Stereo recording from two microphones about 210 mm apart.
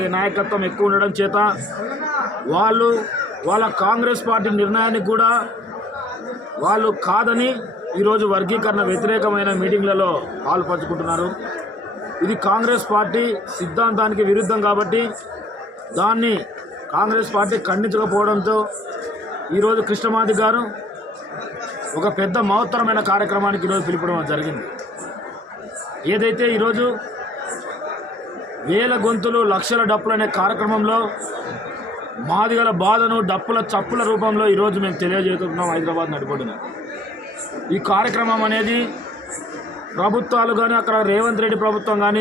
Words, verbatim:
నాయకత్వం ఎక్కువ ఉండడం చేత వాళ్ళు వాళ్ళ కాంగ్రెస్ పార్టీ నిర్ణయానికి కూడా వాళ్ళు కాదని ఈరోజు వర్గీకరణ వ్యతిరేకమైన మీటింగ్లలో పాల్పంచుకుంటున్నారు. ఇది కాంగ్రెస్ పార్టీ సిద్ధాంతానికి విరుద్ధం కాబట్టి దాన్ని కాంగ్రెస్ పార్టీ ఖండించకపోవడంతో ఈరోజు కృష్ణమాది గారు ఒక పెద్ద మహత్తరమైన కార్యక్రమానికి ఈరోజు పిలుపడం జరిగింది. ఏదైతే ఈరోజు వేల గొంతులు లక్షల డప్పులు అనే కార్యక్రమంలో మాదిగల బాధను డప్పుల చప్పుల రూపంలో ఈరోజు మేము తెలియజేస్తున్నాం హైదరాబాద్ నడిపొడ్డున. ఈ కార్యక్రమం అనేది ప్రభుత్వాలు కానీ అక్కడ రేవంత్ రెడ్డి ప్రభుత్వం కానీ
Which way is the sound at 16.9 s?
15° right (ahead or behind).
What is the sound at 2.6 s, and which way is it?
A man's voice, 20° right (ahead or behind).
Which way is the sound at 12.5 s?
20° right (ahead or behind).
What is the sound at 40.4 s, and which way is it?
A man's voice, 25° right (ahead or behind).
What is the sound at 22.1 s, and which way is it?
A man's voice, 15° right (ahead or behind).